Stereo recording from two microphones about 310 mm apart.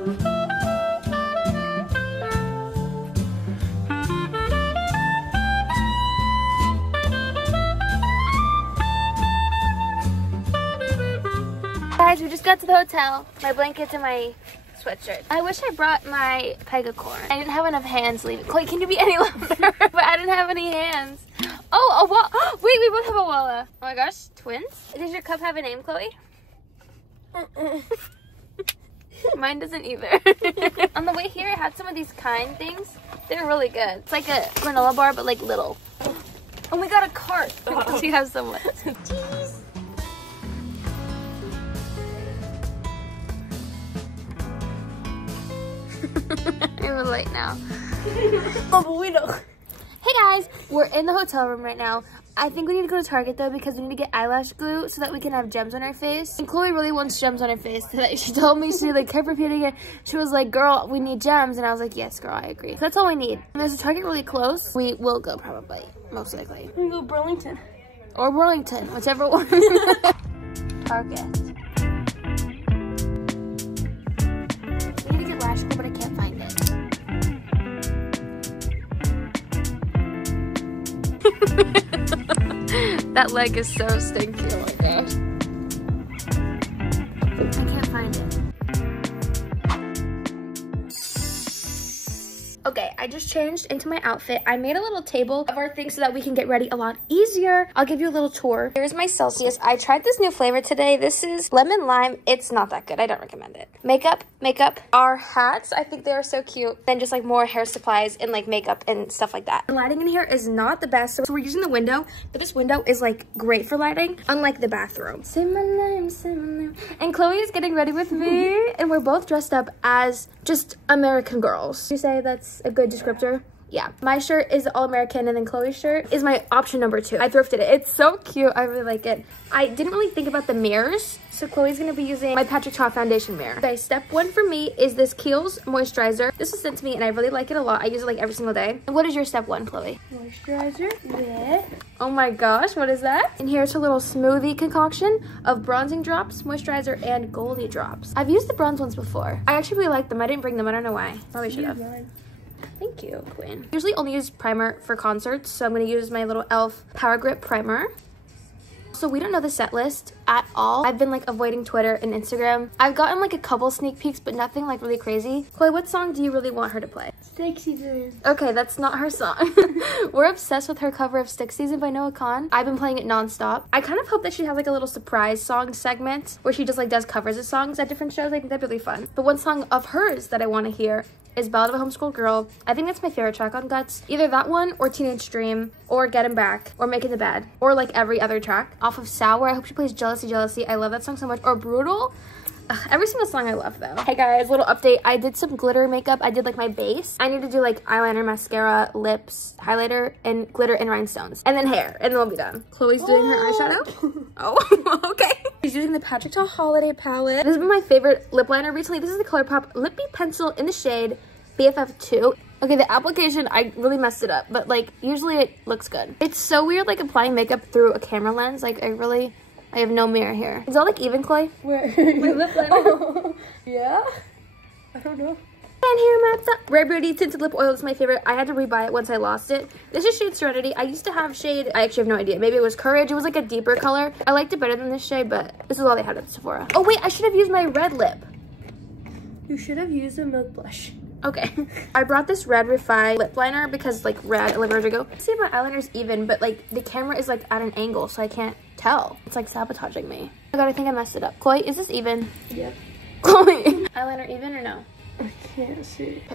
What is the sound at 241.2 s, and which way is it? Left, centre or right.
A woman's voice, centre.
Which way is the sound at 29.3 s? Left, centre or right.
Centre.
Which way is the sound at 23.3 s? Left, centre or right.
Centre.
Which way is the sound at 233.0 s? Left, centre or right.
Centre.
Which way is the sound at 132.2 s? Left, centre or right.
Centre.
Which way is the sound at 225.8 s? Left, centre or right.
Centre.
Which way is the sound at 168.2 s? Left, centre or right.
Centre.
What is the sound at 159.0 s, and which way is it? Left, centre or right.
A woman's voice, centre.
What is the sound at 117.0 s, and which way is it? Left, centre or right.
A woman's voice, centre.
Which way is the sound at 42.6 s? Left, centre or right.
Centre.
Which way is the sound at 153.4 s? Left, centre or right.
Centre.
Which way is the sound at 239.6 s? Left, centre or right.
Right.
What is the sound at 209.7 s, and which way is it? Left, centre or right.
A woman's voice, centre.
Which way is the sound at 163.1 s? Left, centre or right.
Centre.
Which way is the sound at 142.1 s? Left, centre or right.
Centre.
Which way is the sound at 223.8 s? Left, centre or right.
Centre.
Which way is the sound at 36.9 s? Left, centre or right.
Centre.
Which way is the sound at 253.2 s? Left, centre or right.
Centre.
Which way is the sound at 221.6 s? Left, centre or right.
Centre.